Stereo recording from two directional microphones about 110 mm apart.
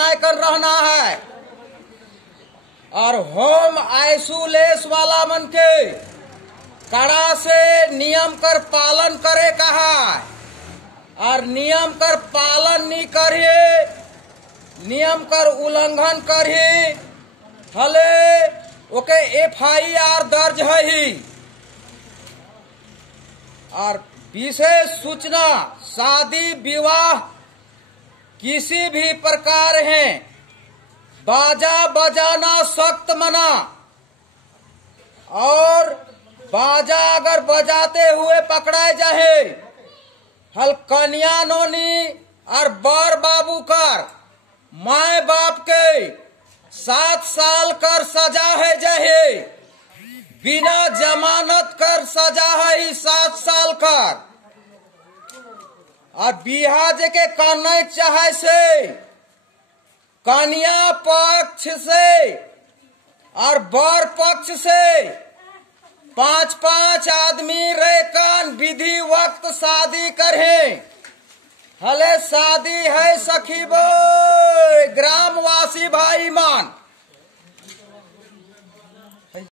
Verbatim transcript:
कर रहना है और होम आइसोलेस वाला मन के कड़ा से नियम कर पालन करे कहा और नियम कर पालन नहीं करिए, नियम कर उल्लंघन करिए हले ओके एफ आई आर दर्ज है ही। और विशेष सूचना, शादी विवाह किसी भी प्रकार है बाजा बजाना सख्त मना, और बाजा अगर बजाते हुए पकड़ाए जाए हल कन्या नोनी और बर बाबू कर माए बाप के सात साल कर सजा है जाहे, बिना जमानत कर सजा है सात साल कर। और बिहार के करना चाहे से कन्या पक्ष से और बर पक्ष से पांच पांच आदमी रहकर विधि वक्त शादी करे हले शादी है सखी बो ग्रामवासी भाई मान।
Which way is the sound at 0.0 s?
50° right (ahead or behind).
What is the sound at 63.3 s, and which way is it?
A man's voice, 50° right (ahead or behind).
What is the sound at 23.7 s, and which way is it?
A man's voice, 50° right (ahead or behind).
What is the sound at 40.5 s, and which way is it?
A man's voice, 50° right (ahead or behind).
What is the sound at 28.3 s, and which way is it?
A man's voice, 50° right (ahead or behind).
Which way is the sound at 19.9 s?
55° right (ahead or behind).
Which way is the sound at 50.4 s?
55° right (ahead or behind).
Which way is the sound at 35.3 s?
45° right (ahead or behind).